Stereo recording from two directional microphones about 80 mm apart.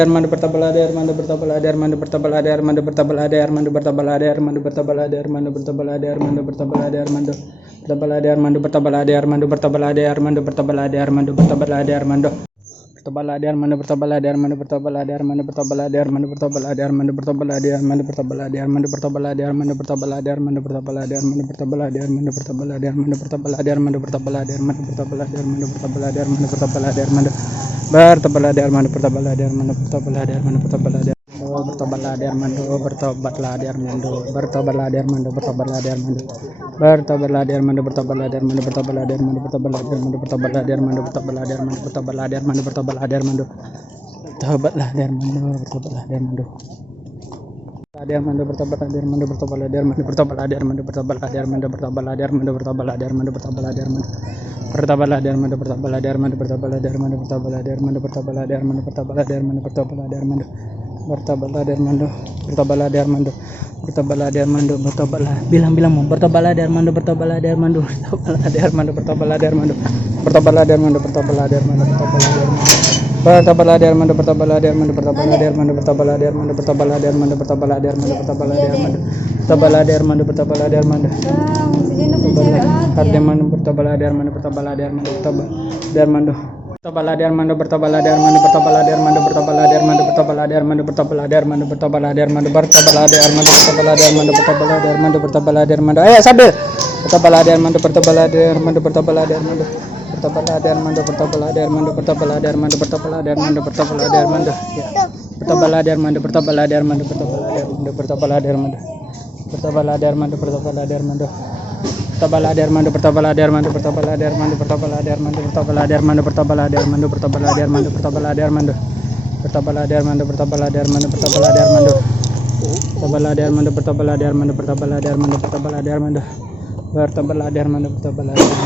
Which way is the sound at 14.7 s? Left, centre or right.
Centre.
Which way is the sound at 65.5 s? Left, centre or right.
Left.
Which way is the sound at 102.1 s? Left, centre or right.
Left.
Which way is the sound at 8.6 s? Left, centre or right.
Centre.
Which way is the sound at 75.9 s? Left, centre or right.
Left.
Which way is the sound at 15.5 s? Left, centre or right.
Left.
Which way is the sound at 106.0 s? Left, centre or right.
Centre.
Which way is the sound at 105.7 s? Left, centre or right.
Centre.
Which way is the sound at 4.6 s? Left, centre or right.
Left.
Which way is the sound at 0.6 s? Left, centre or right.
Left.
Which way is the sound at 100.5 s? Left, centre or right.
Left.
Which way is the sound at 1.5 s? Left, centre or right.
Left.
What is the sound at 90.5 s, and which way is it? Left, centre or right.
Speech, left.